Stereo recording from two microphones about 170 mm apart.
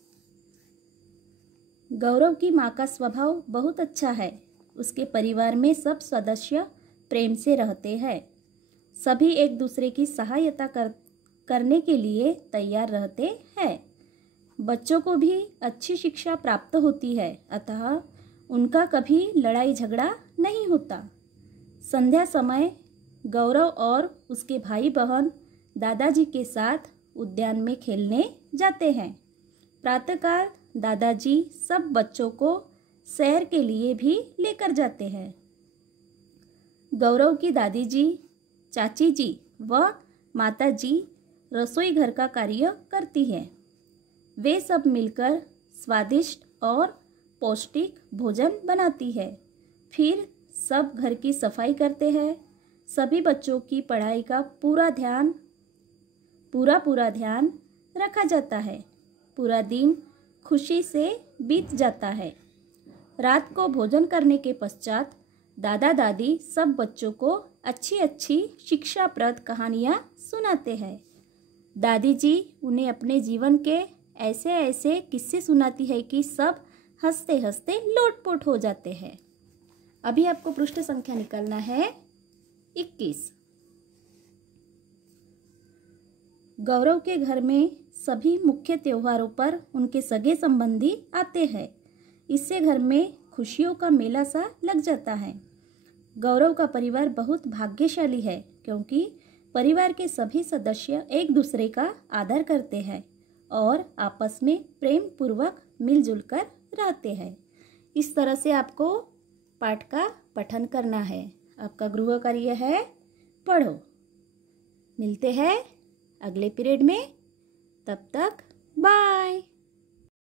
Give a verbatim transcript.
गौरव की माँ का स्वभाव बहुत अच्छा है। उसके परिवार में सब सदस्य प्रेम से रहते हैं। सभी एक दूसरे की सहायता कर करने के लिए तैयार रहते हैं। बच्चों को भी अच्छी शिक्षा प्राप्त होती है, अतः उनका कभी लड़ाई झगड़ा नहीं होता। संध्या समय गौरव और उसके भाई बहन दादाजी के साथ उद्यान में खेलने जाते हैं। प्रातःकाल दादाजी सब बच्चों को सैर के लिए भी लेकर जाते हैं। गौरव की दादी जी, चाची जी व माता जी रसोई घर का कार्य करती हैं। वे सब मिलकर स्वादिष्ट और पौष्टिक भोजन बनाती है। फिर सब घर की सफाई करते हैं। सभी बच्चों की पढ़ाई का पूरा ध्यान पूरा पूरा ध्यान रखा जाता है। पूरा दिन खुशी से बीत जाता है। रात को भोजन करने के पश्चात दादा दादी सब बच्चों को अच्छी अच्छी शिक्षाप्रद कहानियाँ सुनाते हैं। दादी जी उन्हें अपने जीवन के ऐसे ऐसे किस्से सुनाती है कि सब हंसते हंसते लोटपोट हो जाते हैं। अभी आपको पृष्ठ संख्या निकालना है इक्कीस। गौरव के घर में सभी मुख्य त्योहारों पर उनके सगे संबंधी आते हैं। इससे घर में खुशियों का मेला सा लग जाता है। गौरव का परिवार बहुत भाग्यशाली है, क्योंकि परिवार के सभी सदस्य एक दूसरे का आदर करते हैं और आपस में प्रेम पूर्वक मिलजुल कर रहते हैं। इस तरह से आपको पाठ का पठन करना है। आपका गृह कार्य है पढ़ो। मिलते हैं अगले पीरियड में। तब तक बाय।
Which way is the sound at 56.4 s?
50° right (ahead or behind).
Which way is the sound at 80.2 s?
50° right (ahead or behind).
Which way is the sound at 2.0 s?
50° right (ahead or behind).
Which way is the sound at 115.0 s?
45° right (ahead or behind).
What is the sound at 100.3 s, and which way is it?
A woman's voice, 45° right (ahead or behind).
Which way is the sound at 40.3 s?
55° right (ahead or behind).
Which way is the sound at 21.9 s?
45° right (ahead or behind).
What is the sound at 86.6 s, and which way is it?
A woman's voice, 45° right (ahead or behind).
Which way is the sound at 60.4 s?
45° right (ahead or behind).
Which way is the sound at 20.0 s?
50° right (ahead or behind).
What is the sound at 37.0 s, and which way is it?
A woman's voice, 45° right (ahead or behind).